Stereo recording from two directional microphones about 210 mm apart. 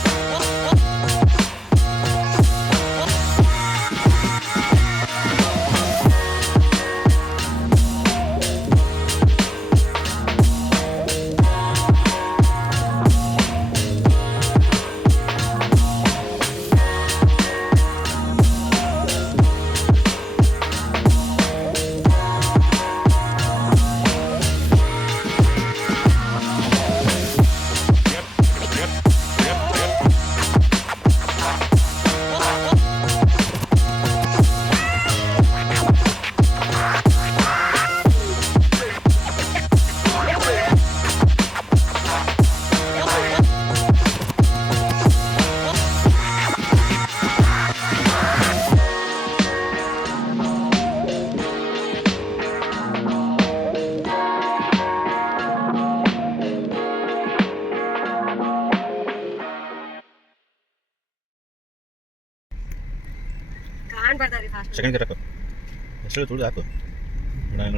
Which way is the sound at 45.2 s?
Centre (ahead or behind).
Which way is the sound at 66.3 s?
45° right (ahead or behind).